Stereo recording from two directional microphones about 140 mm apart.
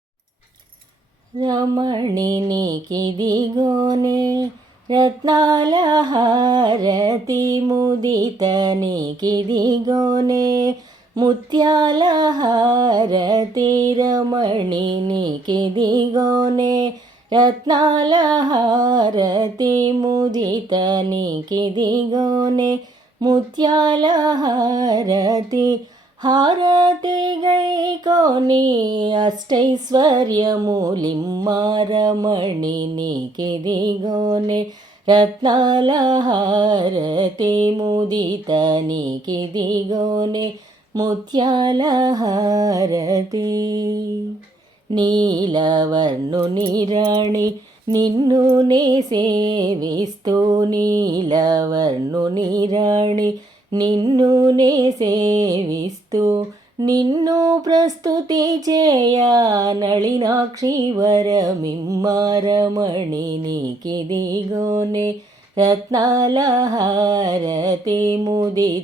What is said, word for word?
రమణినికిదిగోనే రత్నాల హారతి, ముదితనికిదిగోనే ముత్యాల హారతి. రమణినికిదిగోనే రత్నాల హారతి, ముదితనికిదిగోనే ముత్యాల హారతి. హారతి గైకోని అష్టైశ్వర్యములిమ్మ. రమణినికిదిగోనే రత్నాల హారతి, ముదితనికిదిగోనే ముత్యాల హారతి. నీలవర్ణుని రాణి నిన్ను నే సేవిస్తూ, నీలవర్ణుని రాణి నిన్ను నే సేవిస్తూ, నిన్ను ప్రస్తుతి చేయ నళినాక్షి వరమిమ్మ. రమణినికిదిగోనే రత్నాల హారతి, ముది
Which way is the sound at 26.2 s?
30° right (ahead or behind).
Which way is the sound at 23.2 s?
30° right (ahead or behind).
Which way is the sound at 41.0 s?
30° right (ahead or behind).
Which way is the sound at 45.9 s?
30° right (ahead or behind).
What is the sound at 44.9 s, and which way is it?
Female singing, 30° right (ahead or behind).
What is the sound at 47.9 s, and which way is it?
Music, 30° right (ahead or behind).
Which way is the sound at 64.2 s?
25° right (ahead or behind).